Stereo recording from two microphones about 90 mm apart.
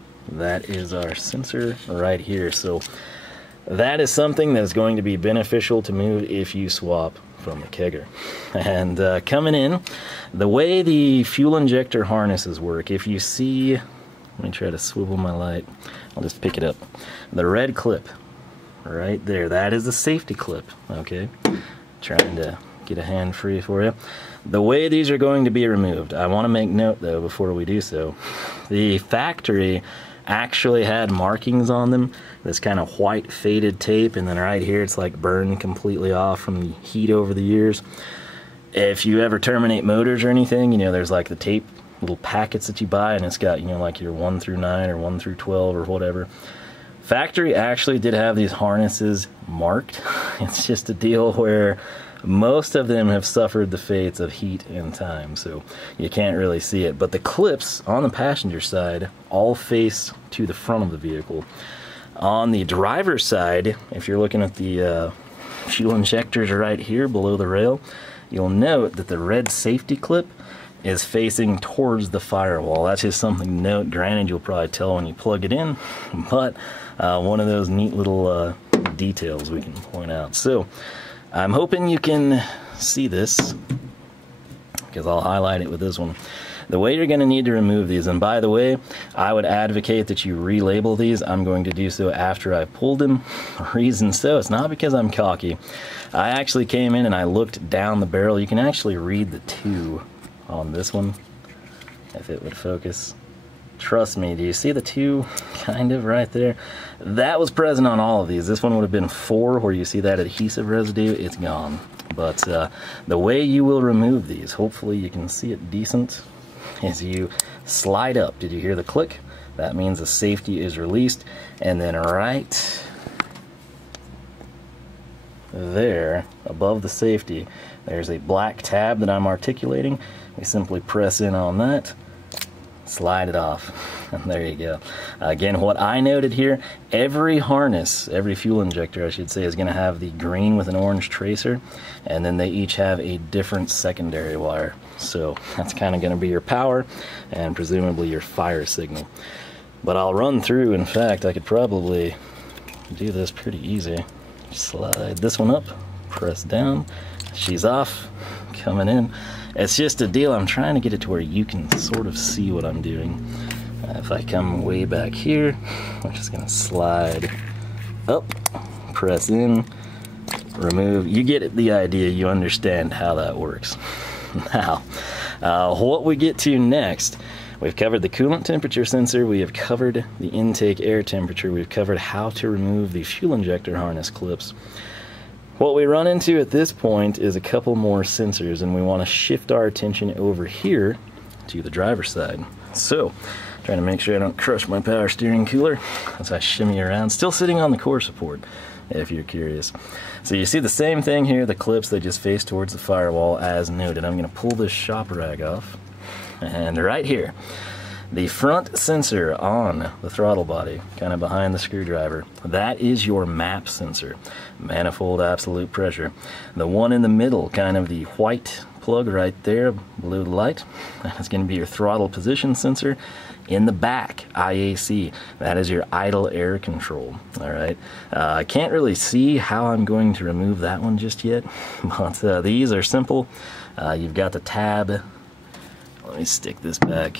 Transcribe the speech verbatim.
that is our sensor right here. So that is something that's going to be beneficial to move if you swap from the kegger. And uh, coming in, the way the fuel injector harnesses work, if you see, let me try to swivel my light, I'll just pick it up. The red clip right there, that is the safety clip, okay? Trying to get a hand free for you. The way these are going to be removed, I want to make note though before we do so, the factory actually had markings on them, this kind of white faded tape, and then right here it's like burned completely off from the heat over the years. If you ever terminate motors or anything, you know, there's like the tape little packets that you buy, and it's got, you know, like your one through nine or one through twelve or whatever. Factory actually did have these harnesses marked. It's just a deal where most of them have suffered the fates of heat and time, so you can't really see it. But the clips on the passenger side all face to the front of the vehicle. On the driver's side, if you're looking at the uh, fuel injectors right here below the rail, you'll note that the red safety clip is facing towards the firewall. That's just something to note. Granted, you'll probably tell when you plug it in, but uh, one of those neat little uh, details we can point out. So I'm hoping you can see this, because I'll highlight it with this one. The way you're going to need to remove these, and by the way, I would advocate that you relabel these. I'm going to do so after I've pulled them. Reason so, it's not because I'm cocky. I actually came in and I looked down the barrel. You can actually read the two on this one, if it would focus. Trust me, do you see the two kind of right there? That was present on all of these. This one would have been four, where you see that adhesive residue. It's gone. But uh, the way you will remove these, hopefully you can see it decent, is you slide up. Did you hear the click? That means the safety is released. And then right there, above the safety, there's a black tab that I'm articulating. We simply press in on that, slide it off, and there you go. Again, what I noted here, every harness, every fuel injector I should say, is going to have the green with an orange tracer, and then they each have a different secondary wire. So that's kind of going to be your power and presumably your fire signal. But I'll run through. In fact, I could probably do this pretty easy. Slide this one up, press down, she's off, coming in. It's just a deal, I'm trying to get it to where you can sort of see what I'm doing. Uh, if I come way back here, I'm just going to slide up, press in, remove. You get the idea, you understand how that works. Now, uh, what we get to next, we've covered the coolant temperature sensor, we have covered the intake air temperature, we've covered how to remove the fuel injector harness clips. What we run into at this point is a couple more sensors, and we want to shift our attention over here to the driver's side. So, trying to make sure I don't crush my power steering cooler as I shimmy around, still sitting on the core support, if you're curious. So you see the same thing here, the clips, they just face towards the firewall as noted. I'm going to pull this shop rag off, and right here, the front sensor on the throttle body, kind of behind the screwdriver, that is your map sensor, manifold absolute pressure. The one in the middle, kind of the white plug right there below the light, that is going to be your throttle position sensor. In the back, I A C, that is your idle air control. Alright, uh, I can't really see how I'm going to remove that one just yet, but uh, these are simple. Uh, you've got the tab. Let me stick this back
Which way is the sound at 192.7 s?
25° left (ahead or behind).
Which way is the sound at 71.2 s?
10° left (ahead or behind).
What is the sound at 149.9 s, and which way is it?
Speech, centre (ahead or behind).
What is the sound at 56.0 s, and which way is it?
Speech, 15° right (ahead or behind).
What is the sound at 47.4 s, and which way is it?
Speech, 10° right (ahead or behind).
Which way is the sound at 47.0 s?
15° right (ahead or behind).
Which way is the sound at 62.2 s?
Centre (ahead or behind).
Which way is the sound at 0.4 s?
10° right (ahead or behind).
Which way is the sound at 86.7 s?
15° right (ahead or behind).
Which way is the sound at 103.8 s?
10° right (ahead or behind).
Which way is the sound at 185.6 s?
15° right (ahead or behind).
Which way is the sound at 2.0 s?
15° right (ahead or behind).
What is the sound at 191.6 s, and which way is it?
Speech, 5° left (ahead or behind).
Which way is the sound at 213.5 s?
20° left (ahead or behind).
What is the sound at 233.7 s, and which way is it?
Speech, centre (ahead or behind).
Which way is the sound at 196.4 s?
Centre (ahead or behind).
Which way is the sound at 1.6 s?
Centre (ahead or behind).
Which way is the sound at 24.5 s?
5° right (ahead or behind).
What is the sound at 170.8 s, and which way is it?
Speech, 10° right (ahead or behind).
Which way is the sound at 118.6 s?
20° right (ahead or behind).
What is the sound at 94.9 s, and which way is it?
Speech, centre (ahead or behind).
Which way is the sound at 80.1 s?
10° left (ahead or behind).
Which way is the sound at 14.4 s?
Centre (ahead or behind).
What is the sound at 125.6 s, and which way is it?
Speech, 10° right (ahead or behind).